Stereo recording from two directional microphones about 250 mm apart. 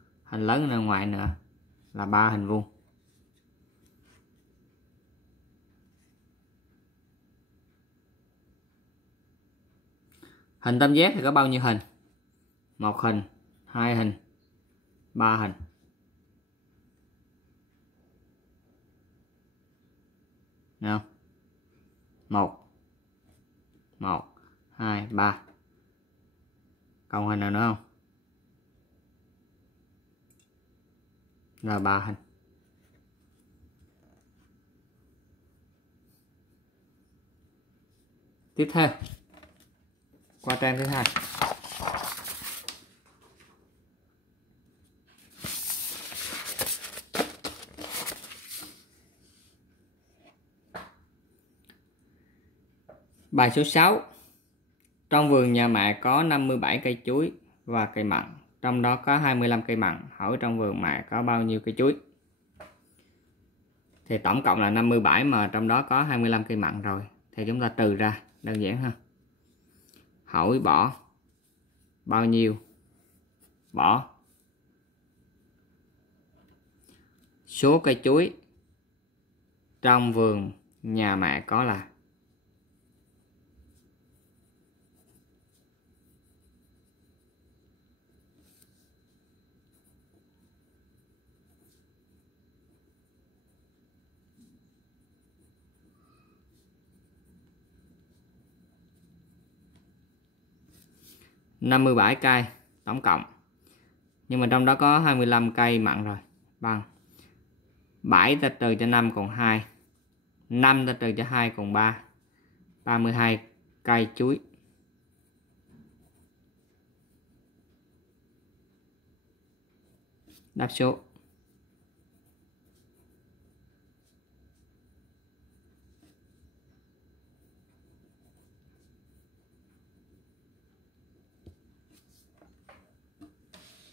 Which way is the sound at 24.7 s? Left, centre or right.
Left.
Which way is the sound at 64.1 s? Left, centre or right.
Left.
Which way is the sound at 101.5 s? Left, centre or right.
Left.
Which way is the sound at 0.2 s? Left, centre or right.
Left.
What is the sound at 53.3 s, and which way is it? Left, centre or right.
Speech, left.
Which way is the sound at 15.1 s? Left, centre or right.
Left.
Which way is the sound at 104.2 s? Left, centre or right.
Left.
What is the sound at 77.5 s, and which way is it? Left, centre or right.
Speech, left.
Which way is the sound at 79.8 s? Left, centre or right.
Left.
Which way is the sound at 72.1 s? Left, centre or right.
Left.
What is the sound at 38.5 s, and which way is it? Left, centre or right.
Speech, centre.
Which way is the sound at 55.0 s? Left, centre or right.
Left.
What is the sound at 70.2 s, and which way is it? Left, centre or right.
Speech, left.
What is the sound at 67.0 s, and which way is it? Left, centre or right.
Speech, left.